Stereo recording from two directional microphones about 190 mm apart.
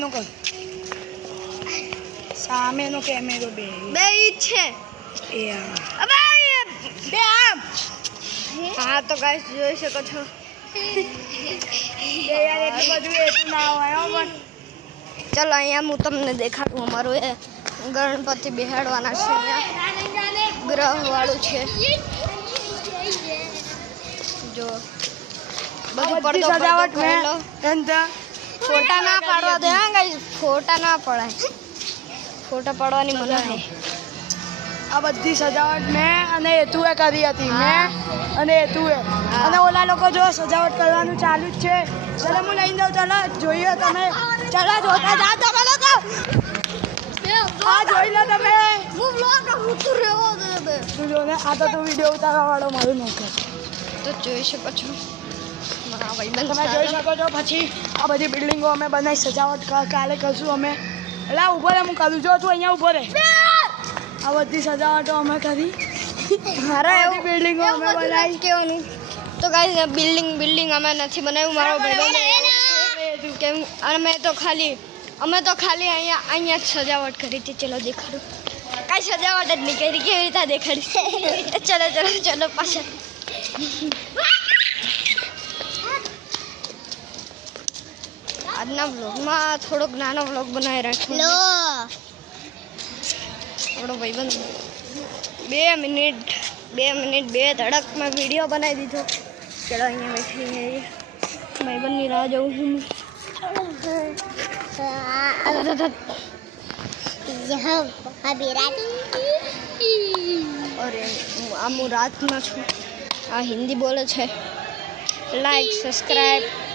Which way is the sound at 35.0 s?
25° right (ahead or behind).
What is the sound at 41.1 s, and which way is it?
Speech, 5° right (ahead or behind).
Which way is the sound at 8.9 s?
10° right (ahead or behind).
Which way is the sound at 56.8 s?
25° right (ahead or behind).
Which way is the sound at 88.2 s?
20° left (ahead or behind).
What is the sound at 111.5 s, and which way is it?
Speech, 15° left (ahead or behind).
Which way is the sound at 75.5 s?
Centre (ahead or behind).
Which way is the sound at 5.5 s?
Centre (ahead or behind).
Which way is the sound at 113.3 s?
30° left (ahead or behind).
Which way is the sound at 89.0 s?
10° left (ahead or behind).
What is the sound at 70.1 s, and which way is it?
A man's voice, centre (ahead or behind).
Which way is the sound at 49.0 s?
55° right (ahead or behind).